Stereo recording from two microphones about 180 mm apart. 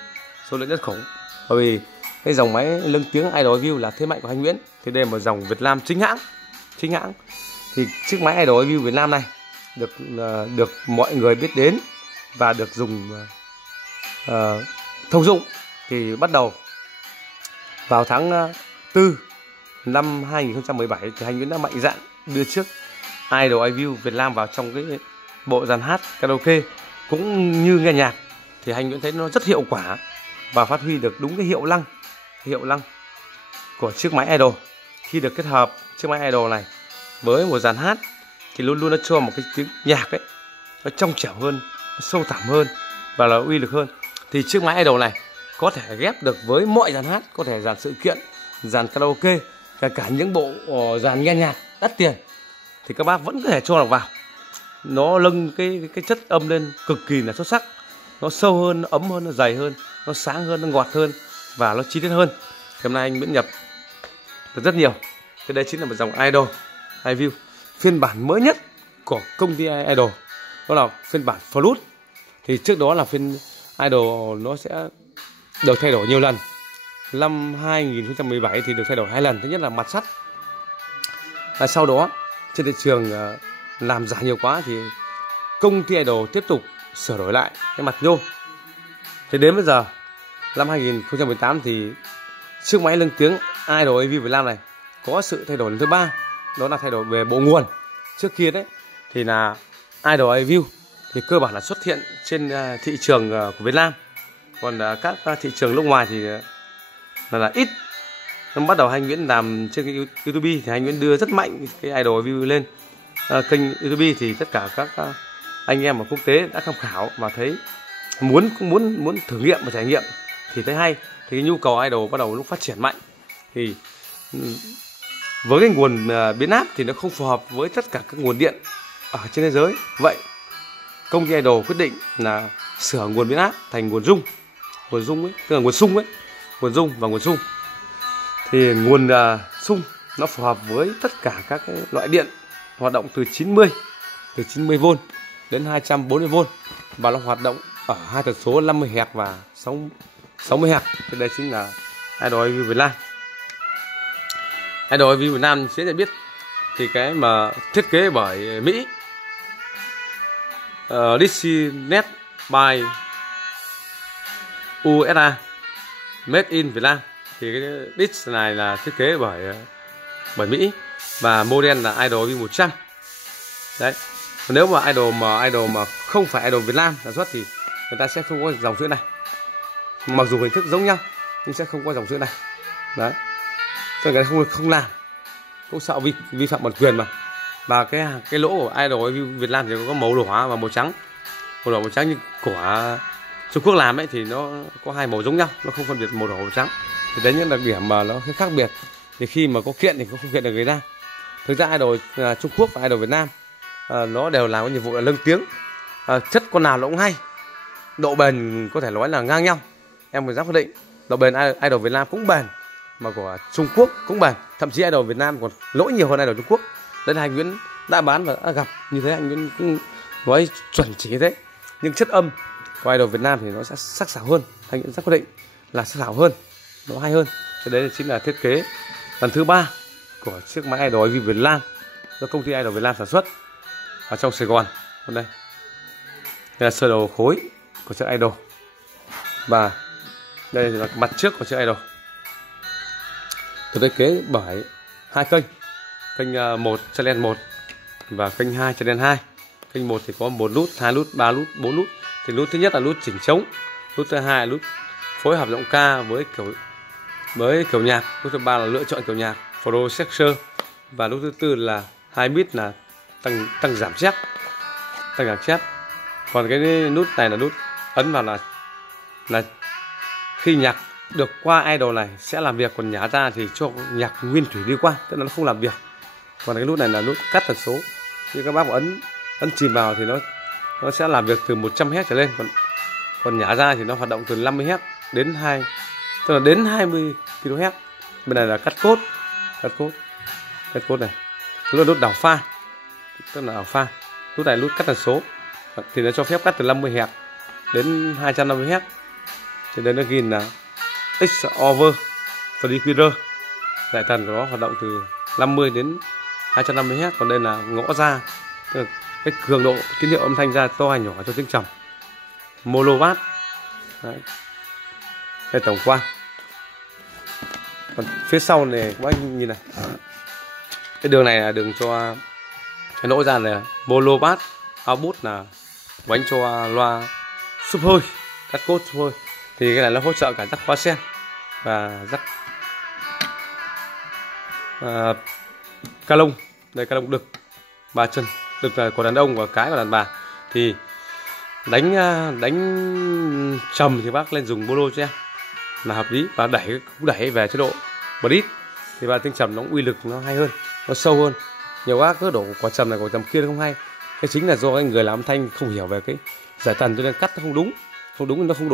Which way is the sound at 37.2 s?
Centre (ahead or behind).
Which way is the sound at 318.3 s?
15° right (ahead or behind).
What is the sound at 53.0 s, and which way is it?
Speech, centre (ahead or behind).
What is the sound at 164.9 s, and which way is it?
Speech, 5° right (ahead or behind).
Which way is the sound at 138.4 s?
10° right (ahead or behind).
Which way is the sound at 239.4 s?
15° right (ahead or behind).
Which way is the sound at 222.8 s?
20° right (ahead or behind).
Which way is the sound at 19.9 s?
20° right (ahead or behind).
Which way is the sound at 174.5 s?
5° right (ahead or behind).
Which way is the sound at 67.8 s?
20° right (ahead or behind).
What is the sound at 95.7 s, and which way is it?
Speech, 20° right (ahead or behind).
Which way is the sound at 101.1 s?
20° right (ahead or behind).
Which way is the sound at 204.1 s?
5° right (ahead or behind).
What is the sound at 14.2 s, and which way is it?
Speech, 15° right (ahead or behind).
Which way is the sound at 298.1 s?
5° right (ahead or behind).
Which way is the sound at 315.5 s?
15° right (ahead or behind).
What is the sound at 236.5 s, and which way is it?
Speech, centre (ahead or behind).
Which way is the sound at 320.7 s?
5° right (ahead or behind).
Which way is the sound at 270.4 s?
5° right (ahead or behind).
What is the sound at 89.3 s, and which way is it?
Speech, 10° right (ahead or behind).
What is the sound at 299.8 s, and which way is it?
Speech, 5° right (ahead or behind).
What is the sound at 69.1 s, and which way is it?
Speech, 5° right (ahead or behind).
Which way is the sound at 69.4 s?
20° right (ahead or behind).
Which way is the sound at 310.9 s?
5° right (ahead or behind).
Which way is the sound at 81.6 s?
20° right (ahead or behind).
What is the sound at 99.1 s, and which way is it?
Speech, 10° left (ahead or behind).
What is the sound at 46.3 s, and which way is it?
Speech, 20° left (ahead or behind).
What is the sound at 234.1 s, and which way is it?
Speech, 5° right (ahead or behind).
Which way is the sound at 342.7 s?
20° left (ahead or behind).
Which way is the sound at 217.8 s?
20° left (ahead or behind).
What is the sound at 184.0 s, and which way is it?
Speech, 20° right (ahead or behind).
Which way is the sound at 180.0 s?
15° right (ahead or behind).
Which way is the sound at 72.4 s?
30° right (ahead or behind).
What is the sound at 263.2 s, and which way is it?
Speech, centre (ahead or behind).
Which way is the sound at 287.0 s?
15° right (ahead or behind).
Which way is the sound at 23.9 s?
5° right (ahead or behind).